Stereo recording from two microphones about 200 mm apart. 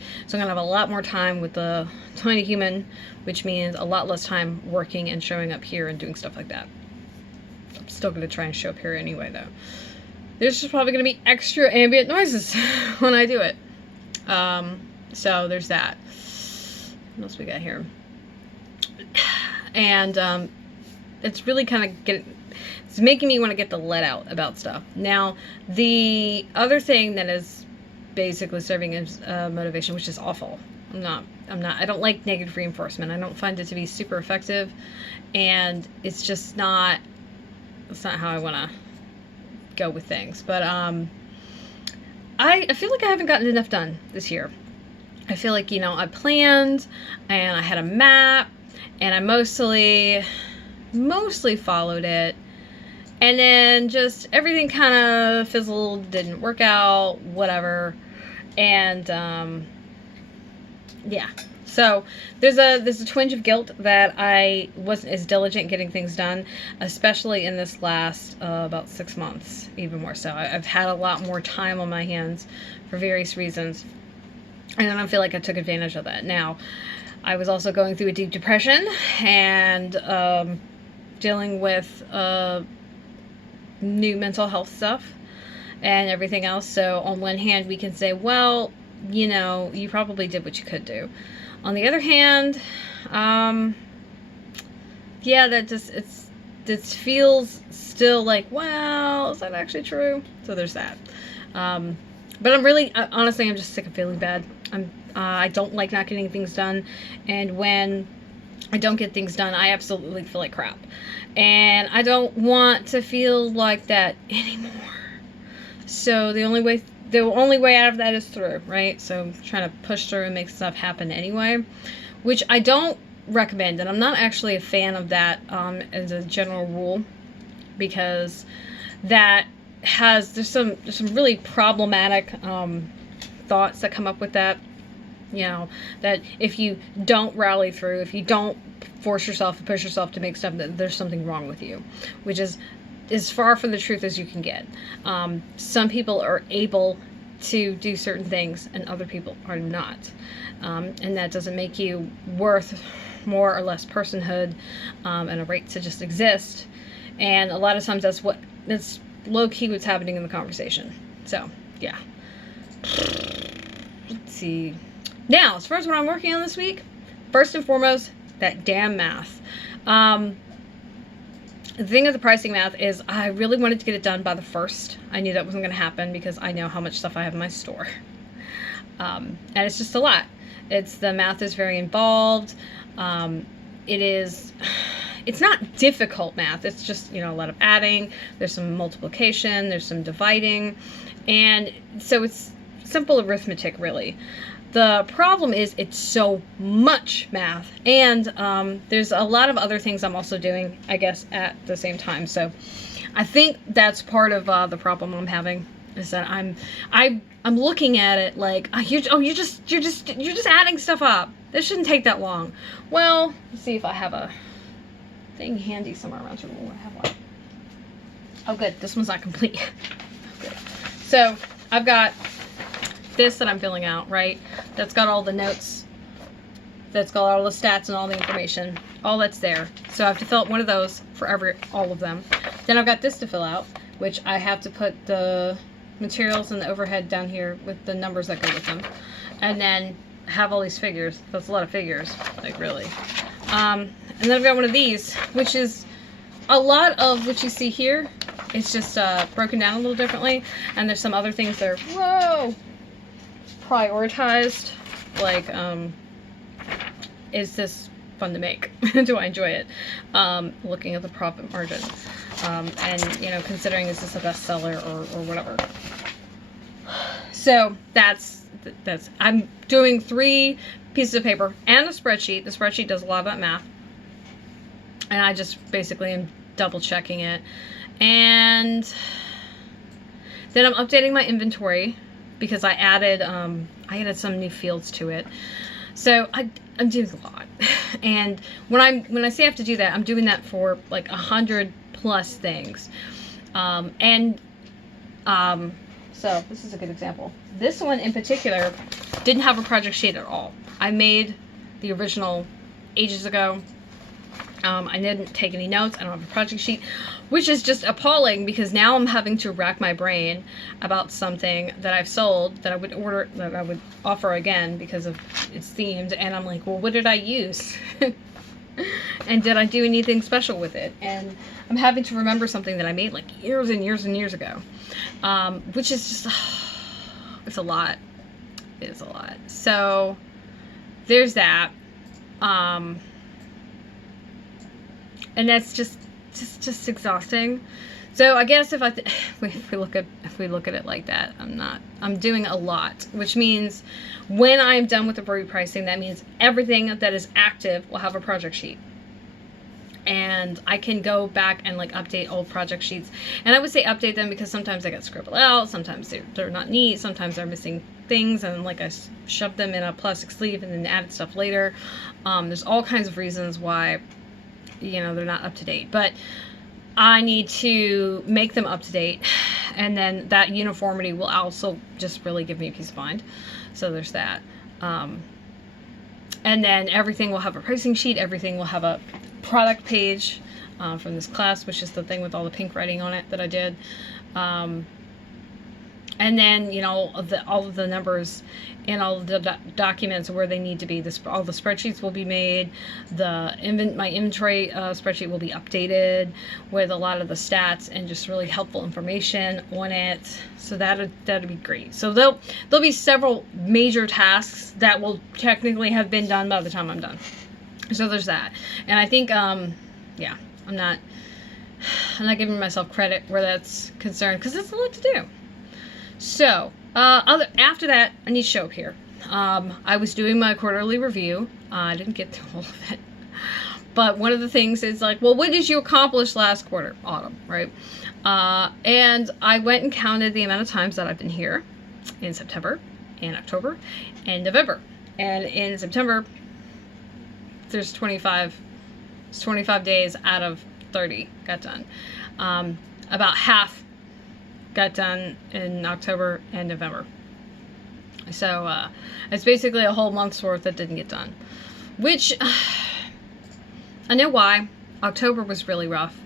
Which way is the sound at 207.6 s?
10° right (ahead or behind).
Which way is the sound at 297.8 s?
5° right (ahead or behind).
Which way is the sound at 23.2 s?
10° right (ahead or behind).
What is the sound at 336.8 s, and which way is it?
Speech, 10° right (ahead or behind).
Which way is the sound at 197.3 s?
10° right (ahead or behind).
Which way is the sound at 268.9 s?
15° right (ahead or behind).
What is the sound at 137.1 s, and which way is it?
A woman's voice, 10° right (ahead or behind).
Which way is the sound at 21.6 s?
10° right (ahead or behind).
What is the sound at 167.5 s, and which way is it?
A woman's voice, 10° right (ahead or behind).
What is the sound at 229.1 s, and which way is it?
A woman's voice, 10° right (ahead or behind).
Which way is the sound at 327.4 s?
10° right (ahead or behind).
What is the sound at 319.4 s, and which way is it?
Speech, 10° right (ahead or behind).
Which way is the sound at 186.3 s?
10° right (ahead or behind).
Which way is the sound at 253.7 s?
10° left (ahead or behind).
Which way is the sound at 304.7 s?
5° right (ahead or behind).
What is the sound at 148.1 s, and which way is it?
A woman's voice, 10° right (ahead or behind).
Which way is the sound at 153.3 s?
10° right (ahead or behind).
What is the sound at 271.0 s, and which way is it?
Speech, 15° right (ahead or behind).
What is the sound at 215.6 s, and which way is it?
A woman's voice, 5° right (ahead or behind).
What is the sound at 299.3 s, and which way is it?
A woman's voice, 10° right (ahead or behind).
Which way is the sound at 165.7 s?
10° right (ahead or behind).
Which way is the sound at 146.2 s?
5° right (ahead or behind).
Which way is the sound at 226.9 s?
10° right (ahead or behind).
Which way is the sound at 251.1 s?
10° right (ahead or behind).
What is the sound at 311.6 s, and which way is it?
A woman's voice, 10° right (ahead or behind).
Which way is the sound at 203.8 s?
10° right (ahead or behind).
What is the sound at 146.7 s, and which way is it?
Speech, 30° right (ahead or behind).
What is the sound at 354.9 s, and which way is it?
A woman's voice, 10° right (ahead or behind).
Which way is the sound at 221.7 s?
10° right (ahead or behind).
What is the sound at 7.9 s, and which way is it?
A woman's voice, 10° right (ahead or behind).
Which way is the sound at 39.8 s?
10° right (ahead or behind).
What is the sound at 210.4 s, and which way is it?
A woman's voice, 10° right (ahead or behind).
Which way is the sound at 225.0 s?
25° right (ahead or behind).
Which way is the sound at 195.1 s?
10° right (ahead or behind).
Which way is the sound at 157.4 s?
30° right (ahead or behind).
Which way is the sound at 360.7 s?
10° right (ahead or behind).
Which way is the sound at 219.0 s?
10° right (ahead or behind).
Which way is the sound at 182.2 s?
30° right (ahead or behind).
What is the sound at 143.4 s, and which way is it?
A woman's voice, 10° right (ahead or behind).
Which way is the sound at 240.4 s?
10° right (ahead or behind).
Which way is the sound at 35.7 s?
15° right (ahead or behind).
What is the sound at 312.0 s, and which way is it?
Speech, 30° right (ahead or behind).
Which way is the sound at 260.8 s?
5° right (ahead or behind).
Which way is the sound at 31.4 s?
10° right (ahead or behind).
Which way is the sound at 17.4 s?
15° right (ahead or behind).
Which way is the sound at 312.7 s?
5° right (ahead or behind).